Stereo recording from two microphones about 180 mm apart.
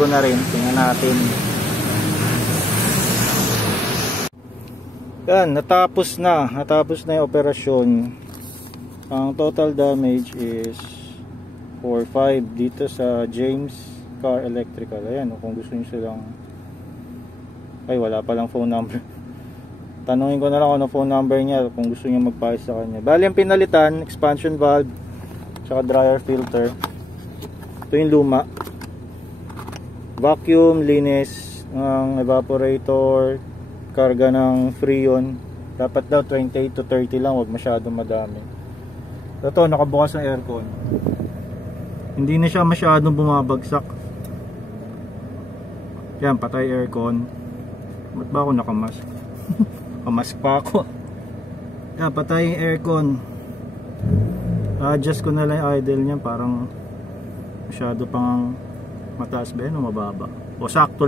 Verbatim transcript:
Ito na rin, tingnan natin. Yan, natapos na. Natapos na yung operasyon. Ang total damage is four five dito sa James Car Electrical. Ayan, kung gusto nyo silang, ay wala palang phone number. Tanungin ko na lang kung ano phone number niya kung gusto nyo magpaayos sa kanya. Bali ang pinalitan, expansion valve tsaka dryer filter. Ito yung luma. Vacuum, linis ng evaporator, karga ng Freon. Dapat daw twenty-eight to thirty lang, wag masyadong madami. Ito, nakabukas ang aircon. Hindi na siya masyadong bumabagsak. Yan, patay aircon. Ba't ba ako nakamask? Nakamask pa ako. Yan, patay aircon. Adjust ko na lang yung idle niya. Parang masyado pang mataas ba yun o mababa? O sakto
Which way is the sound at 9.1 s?
10° left (ahead or behind).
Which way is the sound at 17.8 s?
10° left (ahead or behind).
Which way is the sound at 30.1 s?
15° left (ahead or behind).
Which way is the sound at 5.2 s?
15° left (ahead or behind).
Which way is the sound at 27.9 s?
15° left (ahead or behind).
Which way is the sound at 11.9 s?
10° left (ahead or behind).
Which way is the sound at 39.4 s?
15° left (ahead or behind).